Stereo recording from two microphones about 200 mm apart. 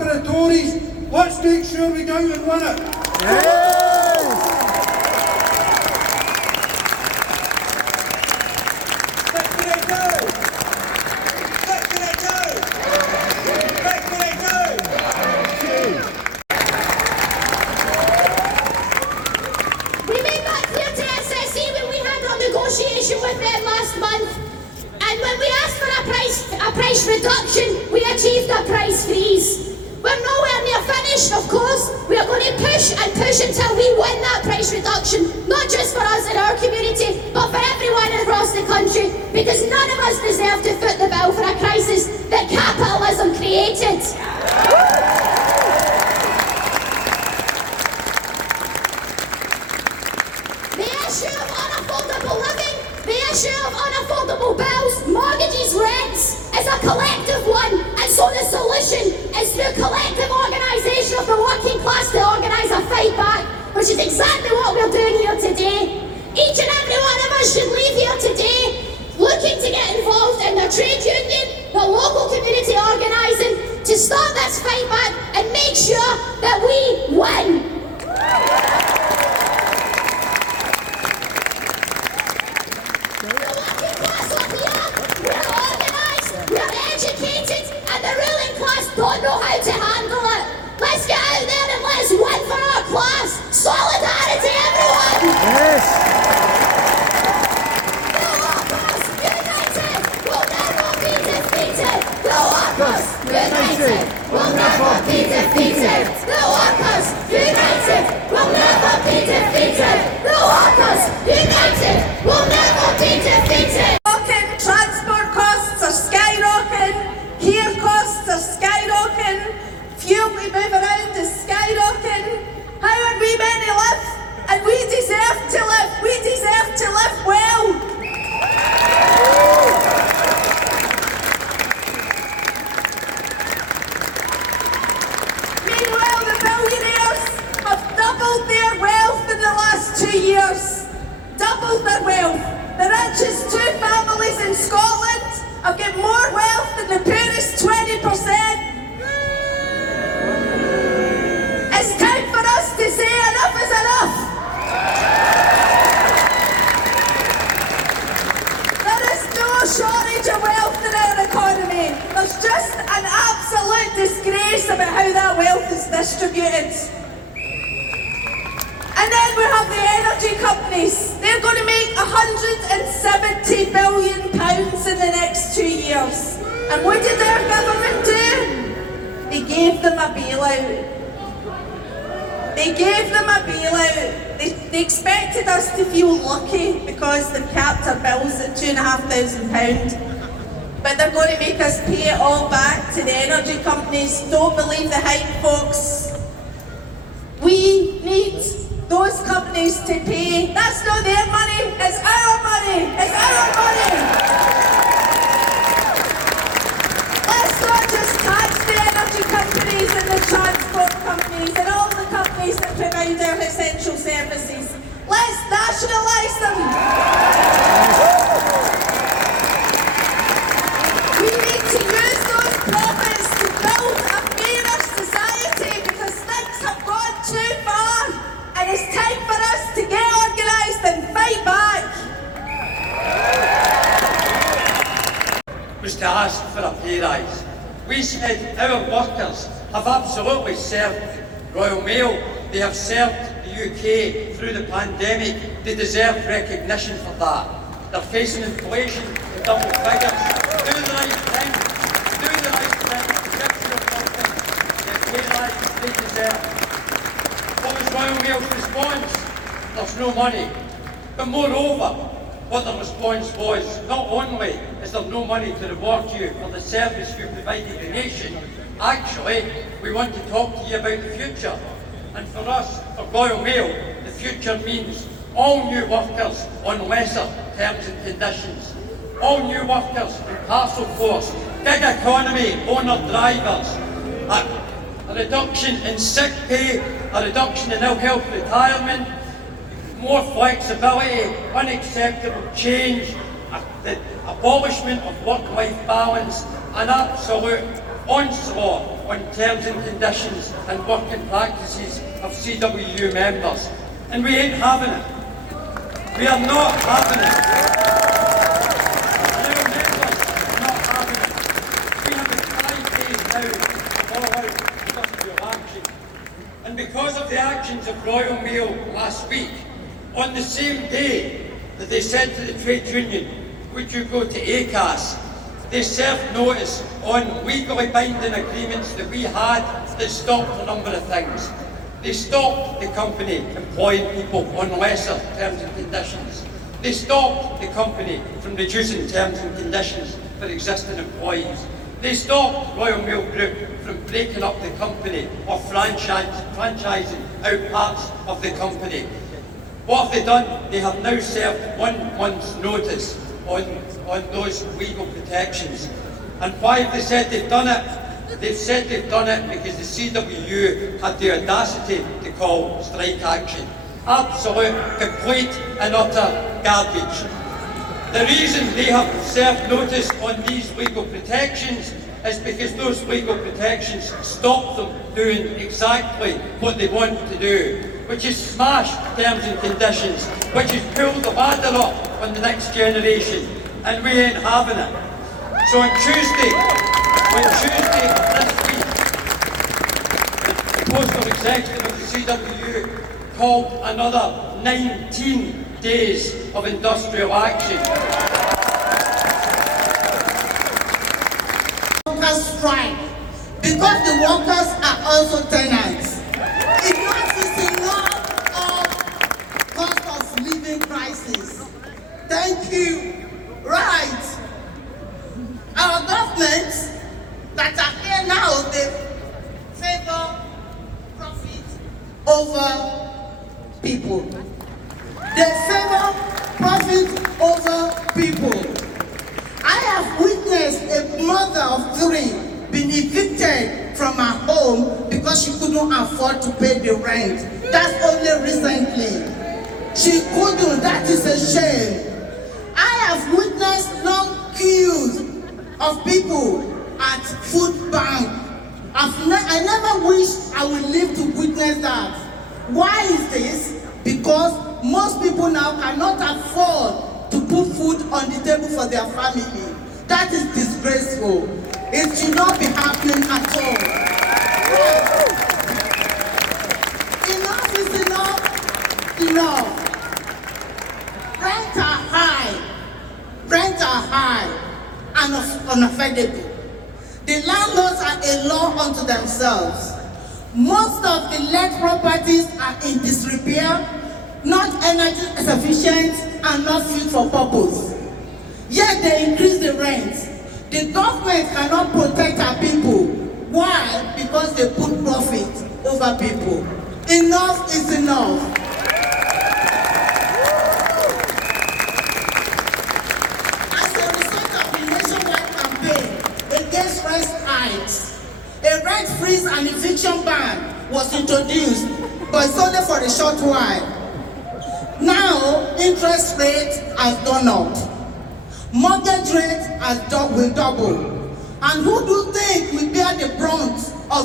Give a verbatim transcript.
The Tories, let's make sure we go and win it. Yes. Back to they go. Back to they go. Back to they go. We made that clear to S S E when we had our negotiation with them last month. And when we asked for a price, a price reduction, we achieved a price freeze. We're nowhere near finished, of course. We are going to push and push until we win that price reduction, not just for us in our community, but for everyone across the country, because none of us deserve to foot the bill for a crisis that capitalism created. The issue of unaffordable living, the issue of unaffordable bills, mortgages, rents, is a collective one, and so the solution is through collective organisation of the working class to organise a fight back, which is exactly what we're doing here today. Each and every one of us should leave here today looking to get involved in the trade union, the local community organising, to start this fight back and make sure that we win. Don't know how to handle it. Let's get out there and let's win for our class. Solidarity, everyone! Yes! The workers, united, will never be defeated. The workers, united, will never be defeated. The workers, united, will never be defeated. The workers, united, will never be defeated. Transport costs are skyrocketing. Care costs are skyrocketing, fuel we move around is skyrocketing. How are we meant to live? And we deserve to live, we deserve to live well. Meanwhile, the billionaires have doubled their wealth in the last two years. Doubled their wealth. The richest two families in Scotland have got more wealth than the poorest twenty percent. It's time for us to say enough is enough. There is no shortage of wealth in our economy. There's just an absolute disgrace about how that wealth is distributed. And then we have the energy companies. They're going to make one hundred seventy billion pounds in the next two years. And what did their government do? They gave them a bailout. They gave them a bailout. They, they expected us to feel lucky because they've capped our bills at two and a half thousand pounds. But they're going to make us pay it all back to the energy companies. Don't believe the hype, folks. We need those companies to pay. That's not their money, it's our money, it's our money. Let's not just tax the energy companies and the transport companies and all the companies that provide our essential services. Let's nationalise them. We need to use those profits to build a fairer society because things have gone too far. And it's time for us to get organised and fight back. Was to ask for a pay rise. We said our workers have absolutely served Royal Mail. They have served the U K through the pandemic. They deserve recognition for that. They're facing inflation in double figures. Do the right thing. Do the right thing. Fix your workers. The pay rise they deserve. What was Royal Mail's response? There's no money. But moreover, what the response was, not only is there no money to reward you for the service you provided the nation, actually, we want to talk to you about the future. And for us, for Royal Mail, the future means all new workers on lesser terms and conditions. All new workers in parcel force, gig economy, owner-drivers, a, a reduction in sick pay, a reduction in ill-health retirement, more flexibility, unacceptable change, a, the abolishment of work-life balance, an absolute onslaught on terms and conditions and working practices of C W U members. And we ain't having it. We are not having it. Our members are not having it. We have five days now to fall out industrial action. And because of the actions of Royal Mail last week, on the same day that they said to the trade union, would you go to A C A S, they served notice on legally binding agreements that we had that stopped a number of things. They stopped the company employing people on lesser terms and conditions. They stopped the company from reducing terms and conditions for existing employees. They stopped Royal Mail Group from breaking up the company or franchise, franchising out parts of the company. What have they done? They have now served one month's notice on, on those legal protections. And why have they said they've done it? They've said they've done it because the C W U had the audacity to call strike action. Absolute, complete and utter garbage. The reason they have served notice on these legal protections is because those legal protections stop them doing exactly what they want to do, which is smash terms and conditions, which is pull the ladder up on the next generation, and we ain't having it. So on Tuesday, on Tuesday this week, the postal executive of the C W U called another nineteen days of industrial action. Workers strike because the workers are also tenants. Enough is enough of cost of living crisis. Thank you. Right. Our governments that are here now, they favor profit over people. They favor profit over people. I have witnessed a mother of three being evicted from her home because she couldn't afford to pay the rent. That's only recently. She couldn't. That is a shame. I have witnessed long queues of people at food bank. I've ne I never wish I would live to witness that. Why is this? Because most people now cannot afford to put food on the table for their family. That is disgraceful. It should not be happening at all. Enough is enough. Enough. Rent are high. Rent are high and unaffordable. The landlords are a law unto themselves. Most of the let properties are in disrepair, not energy sufficient, and not fit for purpose. Yet they increase the rent. The government cannot protect our people. Why? Because they put profit over people. Enough is enough. As a result of the nationwide campaign against rent hikes, a rent freeze and eviction ban was introduced, but it's only for a short while. Now, interest rate has gone up. Mortgage rate has do will double. And who do you think will bear the brunt of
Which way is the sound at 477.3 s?
Centre (ahead or behind).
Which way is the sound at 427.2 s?
15° right (ahead or behind).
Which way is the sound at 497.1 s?
Centre (ahead or behind).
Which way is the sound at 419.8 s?
5° left (ahead or behind).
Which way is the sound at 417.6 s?
5° left (ahead or behind).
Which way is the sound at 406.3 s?
35° right (ahead or behind).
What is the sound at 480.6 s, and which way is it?
Speech, 5° left (ahead or behind).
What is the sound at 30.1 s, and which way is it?
A woman's voice, centre (ahead or behind).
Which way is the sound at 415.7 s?
Centre (ahead or behind).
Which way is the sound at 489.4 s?
5° left (ahead or behind).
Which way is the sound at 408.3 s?
60° left (ahead or behind).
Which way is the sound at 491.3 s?
5° left (ahead or behind).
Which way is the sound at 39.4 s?
10° left (ahead or behind).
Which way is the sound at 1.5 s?
5° left (ahead or behind).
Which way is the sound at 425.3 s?
5° left (ahead or behind).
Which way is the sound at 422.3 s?
5° left (ahead or behind).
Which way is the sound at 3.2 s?
15° left (ahead or behind).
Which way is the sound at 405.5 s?
5° left (ahead or behind).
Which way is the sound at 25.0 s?
Centre (ahead or behind).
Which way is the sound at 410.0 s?
15° right (ahead or behind).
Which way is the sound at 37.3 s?
5° left (ahead or behind).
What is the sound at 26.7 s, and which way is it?
Speech, 5° left (ahead or behind).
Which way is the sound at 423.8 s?
5° left (ahead or behind).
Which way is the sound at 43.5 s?
Centre (ahead or behind).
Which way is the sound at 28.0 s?
5° left (ahead or behind).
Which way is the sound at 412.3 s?
Centre (ahead or behind).